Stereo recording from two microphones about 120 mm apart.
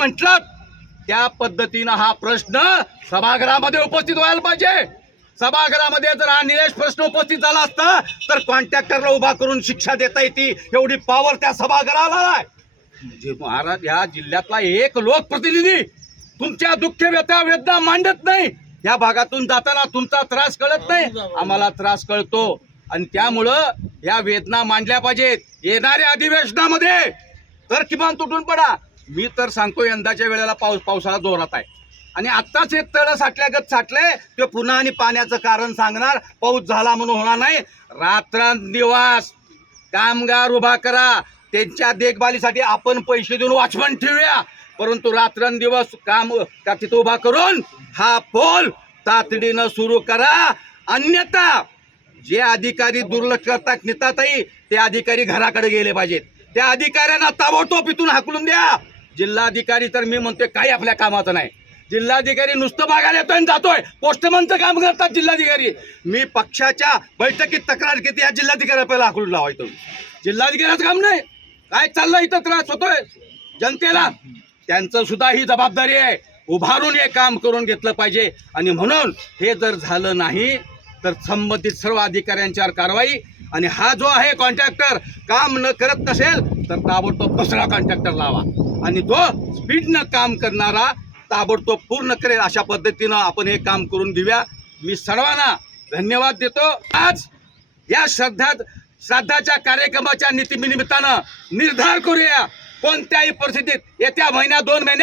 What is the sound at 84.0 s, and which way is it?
A man's voice, 25° left (ahead or behind).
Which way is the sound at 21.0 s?
20° left (ahead or behind).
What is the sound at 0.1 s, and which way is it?
A man's voice, 15° left (ahead or behind).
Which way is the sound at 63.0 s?
25° left (ahead or behind).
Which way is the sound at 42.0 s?
20° left (ahead or behind).